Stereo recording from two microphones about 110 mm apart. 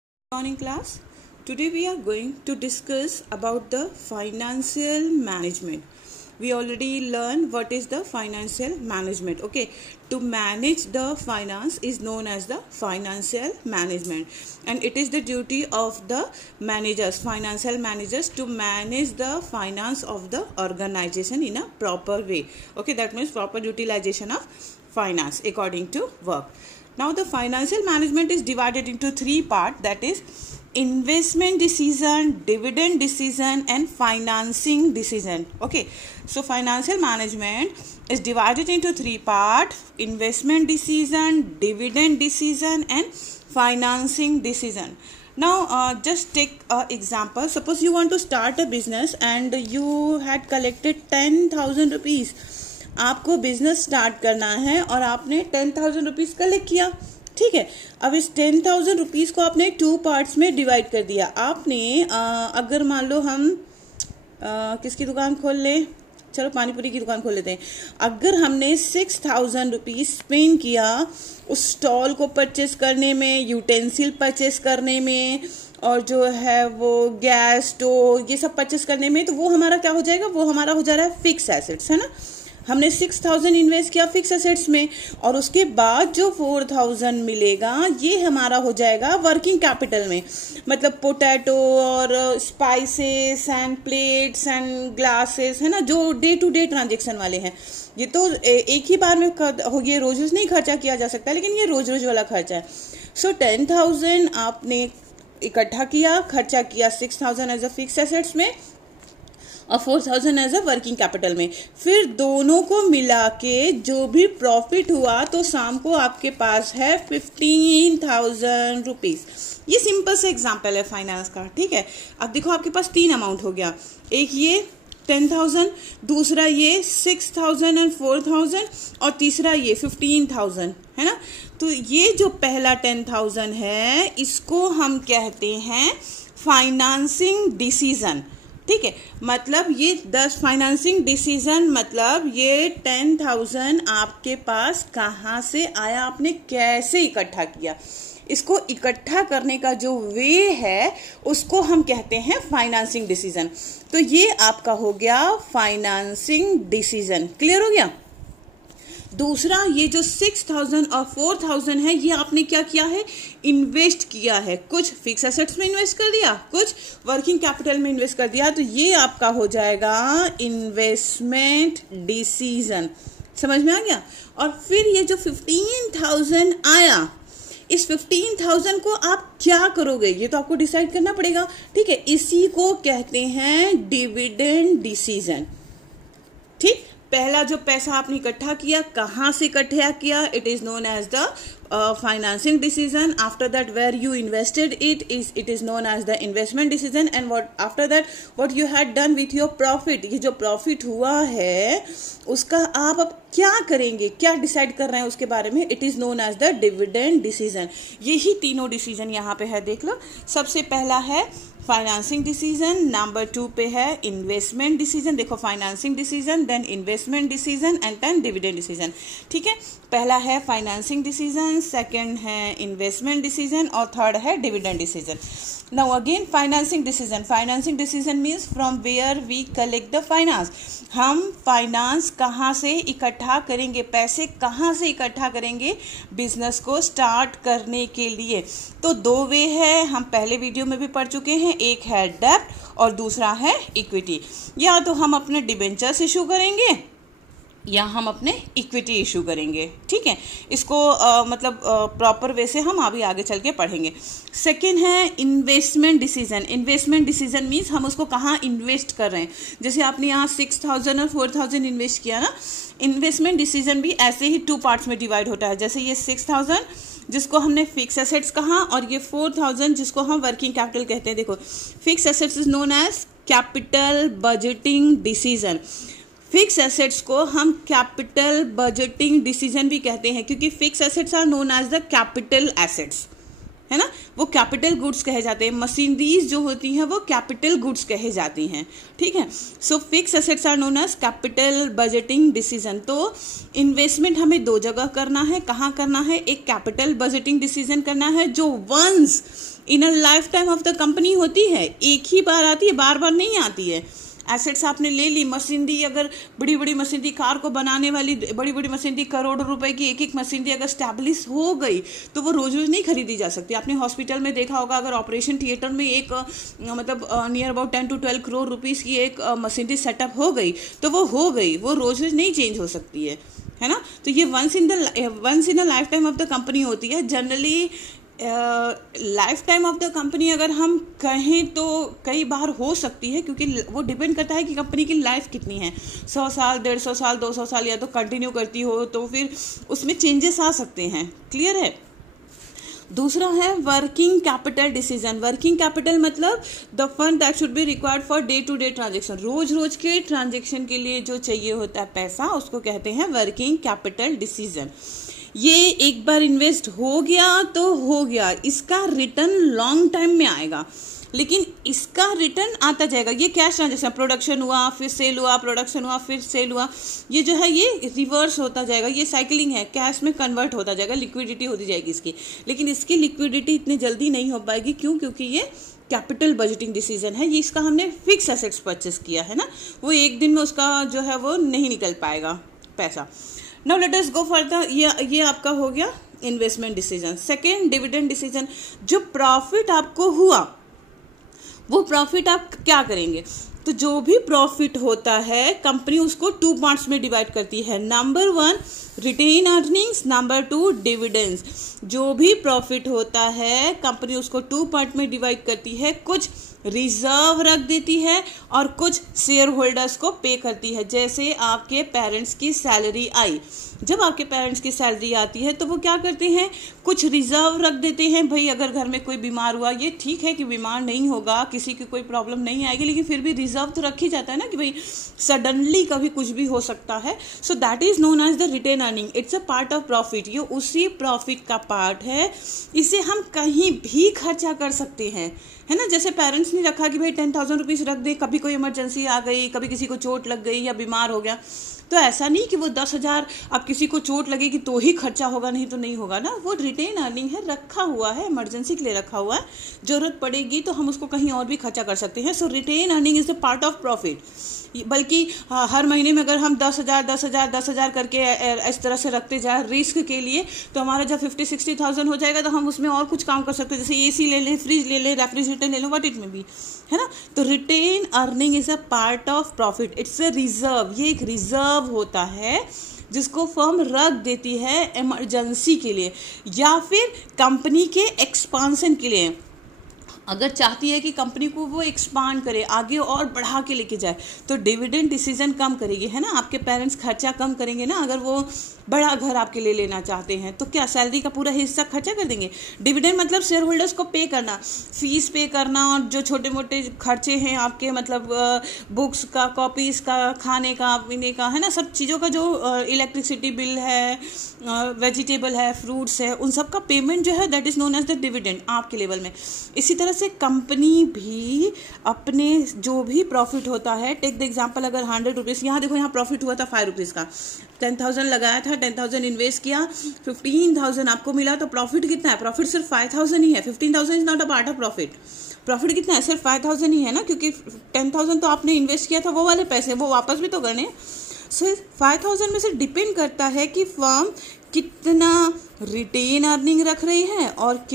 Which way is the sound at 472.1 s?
35° right (ahead or behind).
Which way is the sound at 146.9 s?
30° right (ahead or behind).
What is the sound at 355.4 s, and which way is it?
A woman's voice, 30° right (ahead or behind).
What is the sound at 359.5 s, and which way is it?
A woman's voice, 10° right (ahead or behind).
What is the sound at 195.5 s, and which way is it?
A woman's voice, 25° right (ahead or behind).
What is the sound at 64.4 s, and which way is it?
A woman's voice, 30° right (ahead or behind).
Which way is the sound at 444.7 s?
20° right (ahead or behind).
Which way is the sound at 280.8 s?
25° right (ahead or behind).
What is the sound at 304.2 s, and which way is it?
A woman's voice, 25° right (ahead or behind).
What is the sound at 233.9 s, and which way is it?
A woman's voice, 25° right (ahead or behind).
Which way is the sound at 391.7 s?
30° right (ahead or behind).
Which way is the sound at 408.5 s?
25° right (ahead or behind).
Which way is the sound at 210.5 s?
25° right (ahead or behind).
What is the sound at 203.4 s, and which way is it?
A woman's voice, 45° right (ahead or behind).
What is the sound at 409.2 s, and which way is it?
Speech, 35° right (ahead or behind).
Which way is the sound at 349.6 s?
10° right (ahead or behind).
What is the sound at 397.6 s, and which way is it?
Speech, 25° right (ahead or behind).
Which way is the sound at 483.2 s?
45° right (ahead or behind).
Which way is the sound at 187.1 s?
30° right (ahead or behind).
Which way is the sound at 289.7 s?
20° right (ahead or behind).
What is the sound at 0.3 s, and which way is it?
Speech, 25° right (ahead or behind).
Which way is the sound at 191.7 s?
20° right (ahead or behind).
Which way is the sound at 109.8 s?
40° right (ahead or behind).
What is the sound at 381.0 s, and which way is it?
A woman's voice, 25° right (ahead or behind).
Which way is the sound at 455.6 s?
40° right (ahead or behind).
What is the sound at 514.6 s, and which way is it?
A woman's voice, 30° right (ahead or behind).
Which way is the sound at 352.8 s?
30° right (ahead or behind).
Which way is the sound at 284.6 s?
15° right (ahead or behind).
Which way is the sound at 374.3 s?
25° right (ahead or behind).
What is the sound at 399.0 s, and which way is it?
Speech, 35° right (ahead or behind).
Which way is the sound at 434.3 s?
15° right (ahead or behind).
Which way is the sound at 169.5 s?
45° right (ahead or behind).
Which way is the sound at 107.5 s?
30° right (ahead or behind).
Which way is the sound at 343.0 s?
30° right (ahead or behind).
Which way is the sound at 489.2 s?
25° right (ahead or behind).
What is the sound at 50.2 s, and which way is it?
A woman's voice, 35° right (ahead or behind).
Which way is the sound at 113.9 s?
40° right (ahead or behind).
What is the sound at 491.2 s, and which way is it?
A woman's voice, 30° right (ahead or behind).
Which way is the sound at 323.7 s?
20° right (ahead or behind).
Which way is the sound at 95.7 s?
25° right (ahead or behind).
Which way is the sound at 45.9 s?
25° right (ahead or behind).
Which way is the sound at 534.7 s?
30° right (ahead or behind).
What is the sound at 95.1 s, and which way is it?
Speech, 50° right (ahead or behind).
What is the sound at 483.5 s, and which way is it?
A woman's voice, 30° right (ahead or behind).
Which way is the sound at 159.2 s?
30° right (ahead or behind).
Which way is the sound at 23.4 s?
25° right (ahead or behind).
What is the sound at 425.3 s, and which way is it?
A woman's voice, 35° right (ahead or behind).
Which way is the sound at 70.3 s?
40° right (ahead or behind).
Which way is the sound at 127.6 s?
30° right (ahead or behind).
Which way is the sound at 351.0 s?
20° right (ahead or behind).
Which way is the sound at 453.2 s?
40° right (ahead or behind).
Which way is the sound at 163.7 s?
25° right (ahead or behind).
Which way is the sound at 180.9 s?
45° right (ahead or behind).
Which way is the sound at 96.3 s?
45° right (ahead or behind).